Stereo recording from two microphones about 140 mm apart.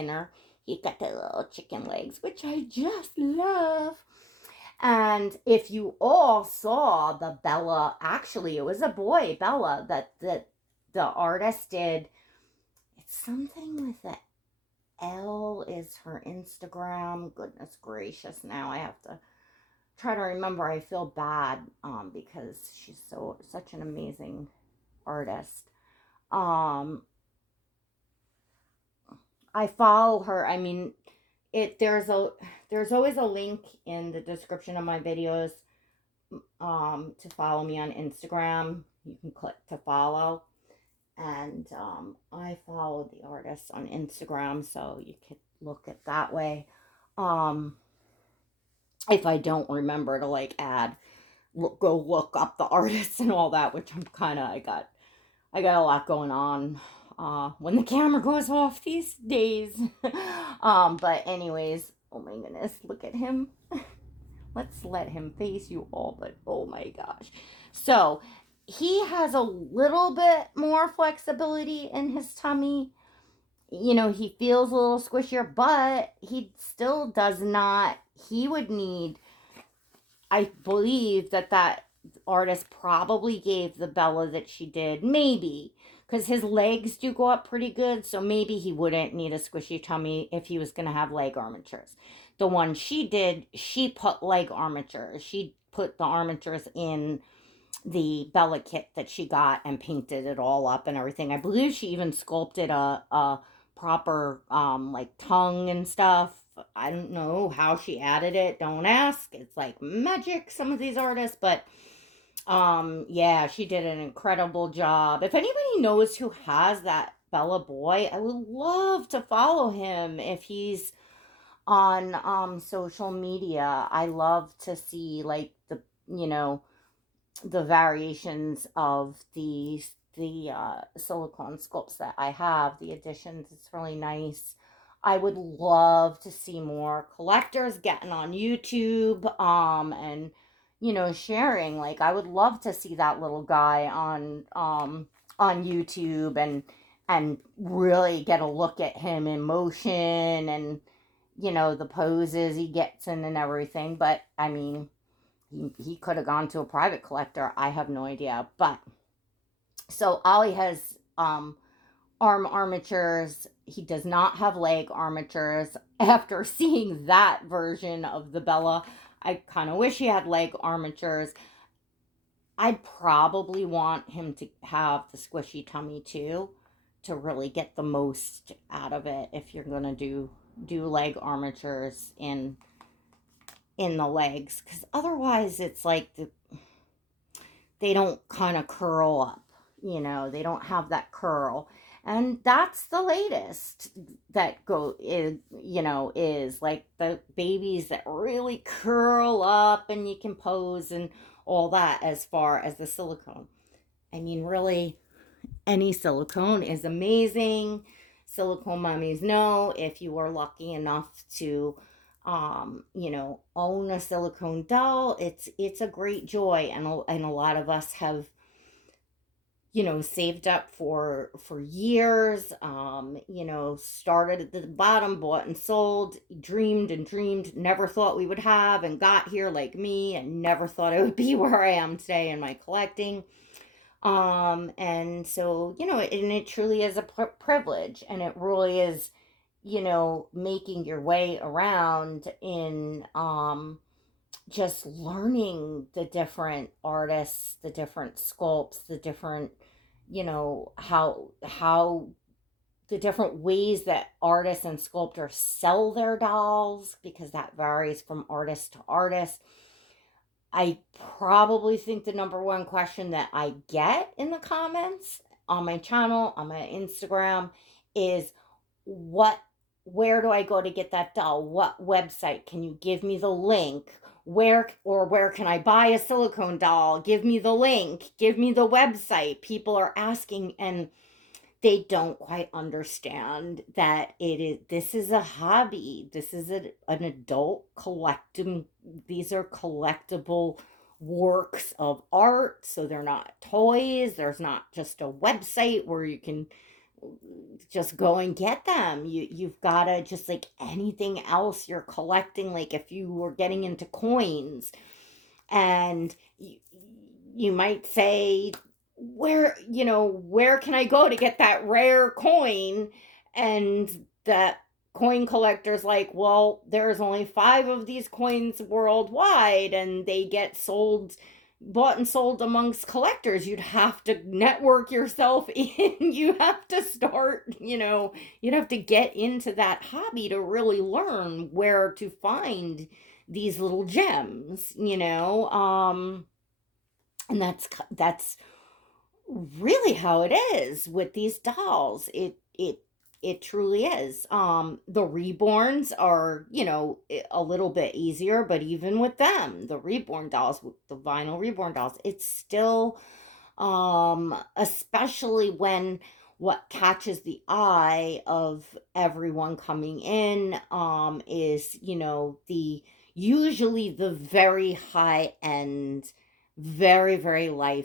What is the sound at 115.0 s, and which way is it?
Speech, 45° left (ahead or behind).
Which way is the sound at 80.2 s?
40° left (ahead or behind).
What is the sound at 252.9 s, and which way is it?
A woman's voice, 40° left (ahead or behind).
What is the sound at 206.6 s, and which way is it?
Speech, 90° left.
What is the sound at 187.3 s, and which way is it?
Speech, 50° left (ahead or behind).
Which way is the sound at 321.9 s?
55° left (ahead or behind).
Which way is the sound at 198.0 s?
45° left (ahead or behind).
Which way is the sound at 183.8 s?
55° left (ahead or behind).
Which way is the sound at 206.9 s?
65° left (ahead or behind).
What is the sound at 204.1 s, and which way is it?
Speech, 80° left.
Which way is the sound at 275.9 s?
60° left (ahead or behind).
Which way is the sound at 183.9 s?
50° left (ahead or behind).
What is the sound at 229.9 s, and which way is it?
Speech, 65° left (ahead or behind).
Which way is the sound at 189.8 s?
25° left (ahead or behind).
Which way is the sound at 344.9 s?
55° left (ahead or behind).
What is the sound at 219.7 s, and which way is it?
Speech, 60° left (ahead or behind).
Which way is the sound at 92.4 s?
40° left (ahead or behind).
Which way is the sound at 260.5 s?
45° left (ahead or behind).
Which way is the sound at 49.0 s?
40° left (ahead or behind).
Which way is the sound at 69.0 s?
30° left (ahead or behind).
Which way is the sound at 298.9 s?
55° left (ahead or behind).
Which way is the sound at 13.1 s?
25° left (ahead or behind).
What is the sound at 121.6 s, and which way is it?
A woman's voice, 30° left (ahead or behind).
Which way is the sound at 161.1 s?
30° left (ahead or behind).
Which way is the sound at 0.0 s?
35° left (ahead or behind).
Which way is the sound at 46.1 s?
20° left (ahead or behind).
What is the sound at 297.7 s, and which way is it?
Speech, 60° left (ahead or behind).